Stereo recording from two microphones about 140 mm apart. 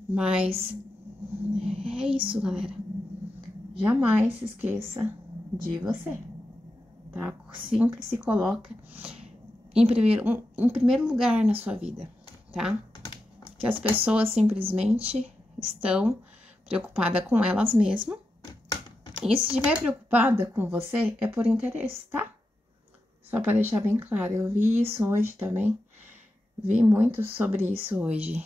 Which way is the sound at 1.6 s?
5° right (ahead or behind).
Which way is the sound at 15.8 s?
10° right (ahead or behind).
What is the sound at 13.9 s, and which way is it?
Speech, 10° right (ahead or behind).